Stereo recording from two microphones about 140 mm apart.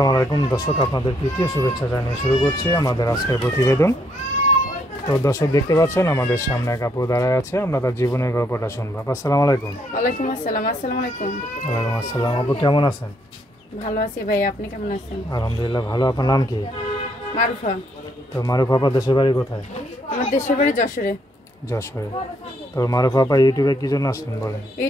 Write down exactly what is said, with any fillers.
আসসালামু আলাইকুম দর্শক, আপনাদের প্রীতীয় শুভেচ্ছা জানিয়ে শুরু করছি আমাদের আজকের প্রতিবেদন। তো দর্শক দেখতে পাচ্ছেন আমাদের সামনে এক আপু দাঁড়ায় আছে, আমরা তার জীবনের গল্পটা শুনবো। আসসালামু আলাইকুম। ওয়ালাইকুম আসসালাম। আসসালামু আলাইকুম। ওয়ালাইকুম আসসালাম। আপু কেমন আছেন? ভালো আছি ভাই, আপনি কেমন আছেন? আলহামদুলিল্লাহ ভালো। আপনার নাম কি? মারুফা। তো মারুফা আপা দেশের বাড়ি কোথায়? আমার দেশের বাড়ি যশোরে। যশোরে। তো মারুফা আপা ইউটিউবে কি জন্য আসছেন বলেন?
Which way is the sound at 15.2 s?
30° left (ahead or behind).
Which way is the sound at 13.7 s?
65° left (ahead or behind).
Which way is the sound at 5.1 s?
25° left (ahead or behind).